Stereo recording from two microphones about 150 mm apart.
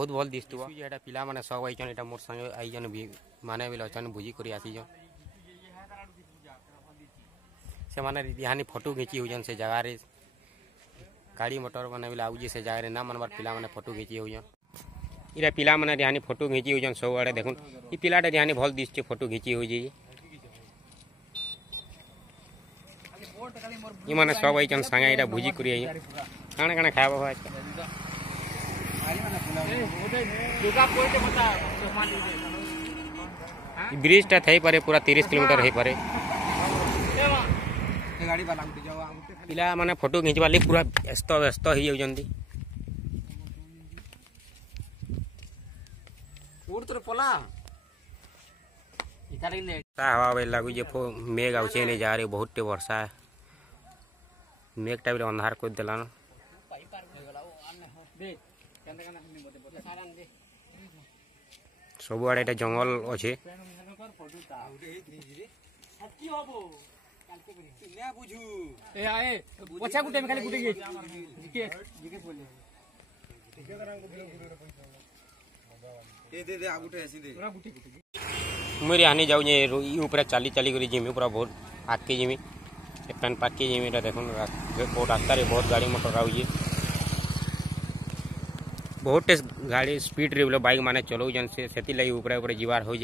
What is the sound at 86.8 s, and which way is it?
Vehicle, 50° left (ahead or behind).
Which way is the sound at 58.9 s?
60° left (ahead or behind).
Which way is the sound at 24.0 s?
Centre (ahead or behind).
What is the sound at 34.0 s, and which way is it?
Speech, 5° right (ahead or behind).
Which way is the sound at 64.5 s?
40° left (ahead or behind).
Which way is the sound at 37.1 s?
45° left (ahead or behind).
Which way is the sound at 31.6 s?
45° left (ahead or behind).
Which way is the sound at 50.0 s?
Centre (ahead or behind).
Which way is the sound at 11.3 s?
15° right (ahead or behind).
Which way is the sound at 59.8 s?
40° left (ahead or behind).